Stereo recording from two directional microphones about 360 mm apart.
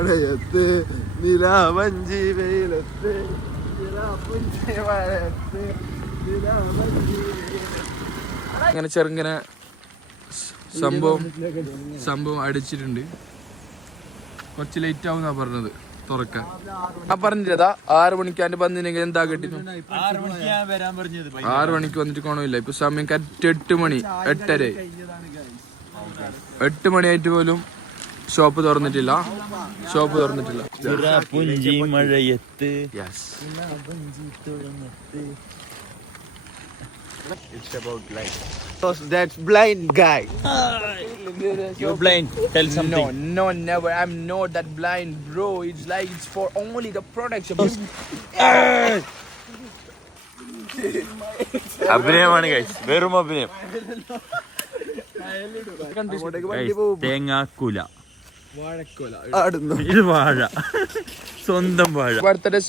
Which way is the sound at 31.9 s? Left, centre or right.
Right.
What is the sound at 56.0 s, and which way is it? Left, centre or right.
Speech, centre.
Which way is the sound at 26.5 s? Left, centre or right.
Centre.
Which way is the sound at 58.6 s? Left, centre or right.
Left.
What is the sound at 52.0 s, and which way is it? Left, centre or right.
Speech, centre.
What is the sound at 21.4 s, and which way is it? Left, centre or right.
Speech, centre.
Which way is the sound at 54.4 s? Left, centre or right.
Centre.